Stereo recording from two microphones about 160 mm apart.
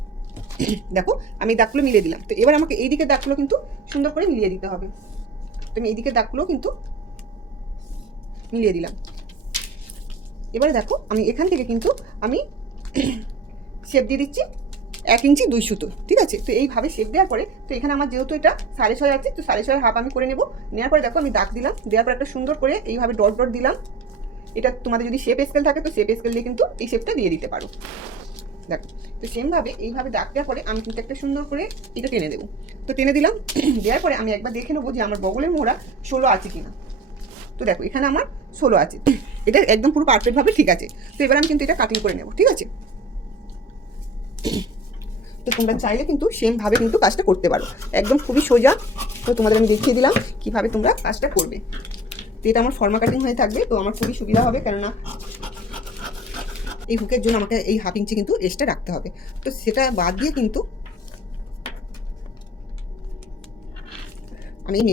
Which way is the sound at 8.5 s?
65° right (ahead or behind).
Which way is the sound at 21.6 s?
70° right (ahead or behind).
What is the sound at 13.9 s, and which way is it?
A woman's voice, 65° right (ahead or behind).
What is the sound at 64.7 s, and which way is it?
Speech, 60° left (ahead or behind).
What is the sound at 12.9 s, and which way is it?
Sneeze, 55° right (ahead or behind).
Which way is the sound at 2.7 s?
65° right (ahead or behind).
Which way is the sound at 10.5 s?
60° right (ahead or behind).